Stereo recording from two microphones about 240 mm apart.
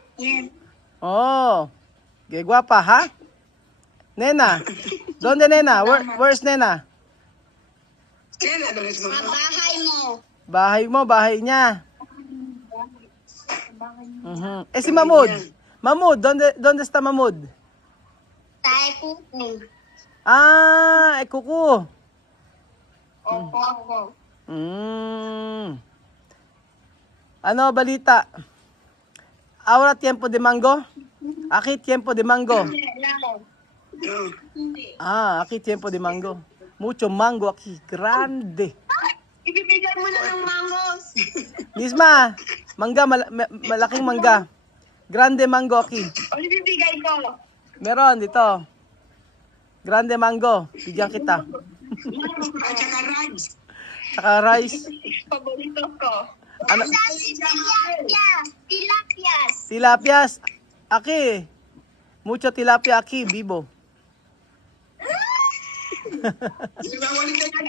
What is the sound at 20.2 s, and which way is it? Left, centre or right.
Speech, centre.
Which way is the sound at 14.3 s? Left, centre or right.
Centre.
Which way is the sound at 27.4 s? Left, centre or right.
Centre.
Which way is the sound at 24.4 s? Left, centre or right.
Centre.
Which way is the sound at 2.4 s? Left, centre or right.
Centre.